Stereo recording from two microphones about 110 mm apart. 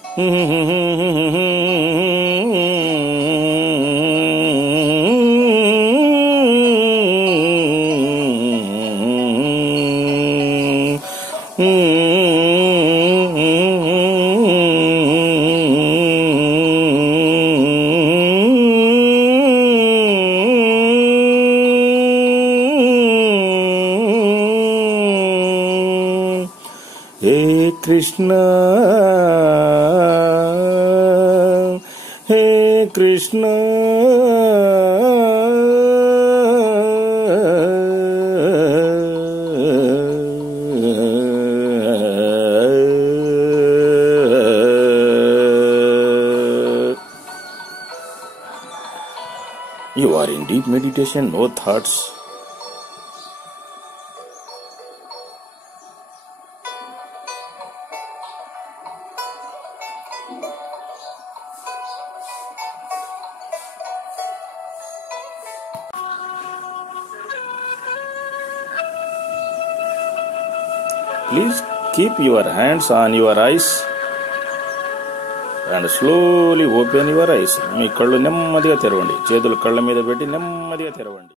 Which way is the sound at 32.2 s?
35° right (ahead or behind).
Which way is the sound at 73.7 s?
65° left (ahead or behind).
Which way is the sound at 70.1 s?
60° left (ahead or behind).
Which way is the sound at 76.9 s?
50° right (ahead or behind).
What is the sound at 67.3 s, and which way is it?
Music, 60° left (ahead or behind).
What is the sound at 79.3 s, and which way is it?
Speech, 25° left (ahead or behind).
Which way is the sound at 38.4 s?
30° right (ahead or behind).